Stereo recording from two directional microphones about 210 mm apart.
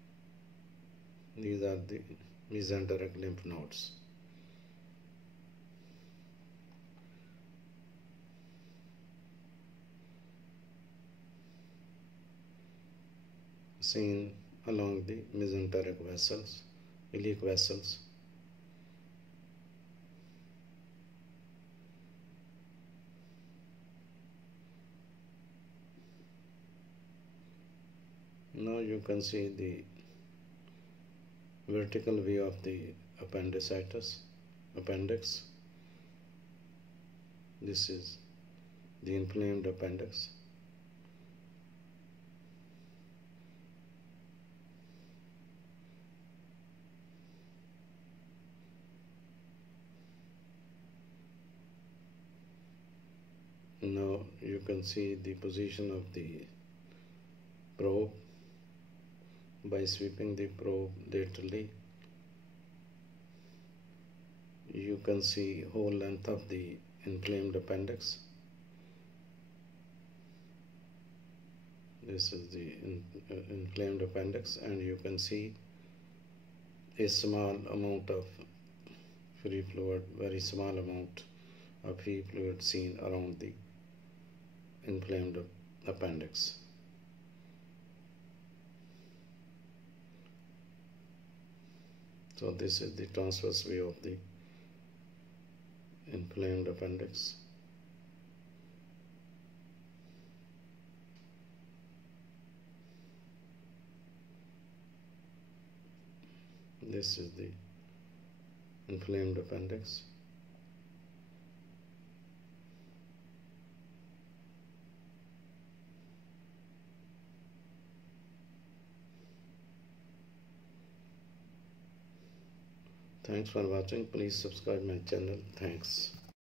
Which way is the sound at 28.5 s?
35° left (ahead or behind).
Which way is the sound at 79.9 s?
35° left (ahead or behind).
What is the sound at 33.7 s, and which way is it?
Speech, 35° left (ahead or behind).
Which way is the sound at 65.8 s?
35° left (ahead or behind).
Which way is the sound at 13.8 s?
35° left (ahead or behind).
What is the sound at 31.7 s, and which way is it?
Speech, 35° left (ahead or behind).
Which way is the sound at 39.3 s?
35° left (ahead or behind).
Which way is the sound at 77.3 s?
35° left (ahead or behind).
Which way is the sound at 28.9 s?
35° left (ahead or behind).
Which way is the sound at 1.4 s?
35° left (ahead or behind).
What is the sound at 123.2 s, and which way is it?
Speech, 35° left (ahead or behind).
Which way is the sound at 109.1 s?
35° left (ahead or behind).